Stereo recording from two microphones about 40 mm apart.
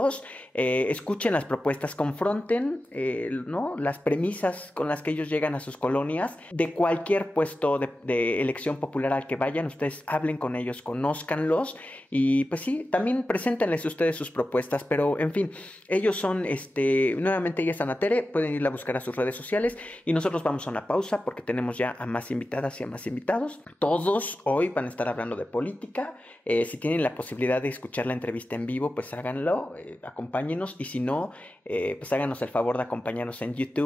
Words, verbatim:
Eh, escuchen las propuestas, confronten eh, ¿no? las premisas con las que ellos llegan a sus colonias. De cualquier puesto de, de elección popular al que vayan, ustedes hablen con ellos, conózcanlos y pues sí, también preséntenles ustedes sus propuestas. Pero en fin, ellos son, este, nuevamente ella es Ana Tere, pueden ir a buscar a sus redes sociales y nosotros vamos a una pausa porque tenemos ya a más invitadas y a más invitados. Todos hoy van a estar hablando de política. Eh, si tienen la posibilidad de escuchar la entrevista en vivo, pues háganlo, eh, acompáñenos, y si no, eh, pues háganos el favor de acompañarnos en YouTube.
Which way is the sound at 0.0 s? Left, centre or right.
Left.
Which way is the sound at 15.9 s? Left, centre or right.
Left.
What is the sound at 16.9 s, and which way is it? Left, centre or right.
Speech, left.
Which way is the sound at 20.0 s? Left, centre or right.
Left.